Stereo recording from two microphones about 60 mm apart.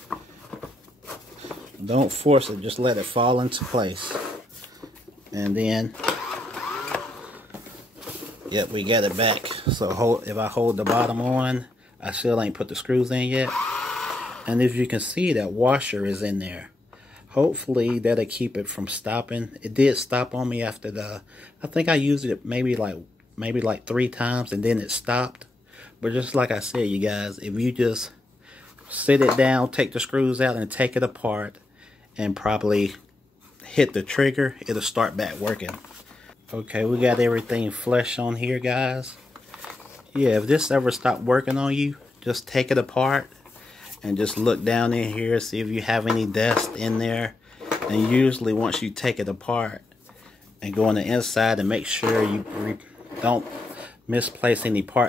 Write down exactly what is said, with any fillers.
Don't force it, just let it fall into place. And then, yep, we got it back. So hold, if I hold the bottom on, I still ain't put the screws in yet. And as you can see, that washer is in there. Hopefully that'll keep it from stopping. It did stop on me after the, I think I used it maybe like maybe like three times and then it stopped. But just like I said, you guys, if you just sit it down, take the screws out and take it apart and probably hit the trigger, it'll start back working. Okay, we got everything flush on here, guys. Yeah, if this ever stopped working on you, just take it apart and just look down in here, see if you have any dust in there. And usually once you take it apart and go on the inside and make sure you don't misplace any parts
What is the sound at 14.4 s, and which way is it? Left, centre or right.
Speech, right.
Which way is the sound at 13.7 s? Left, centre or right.
Centre.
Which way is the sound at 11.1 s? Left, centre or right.
Right.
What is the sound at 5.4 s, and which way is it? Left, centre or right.
Speech, right.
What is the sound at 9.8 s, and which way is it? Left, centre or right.
Speech, right.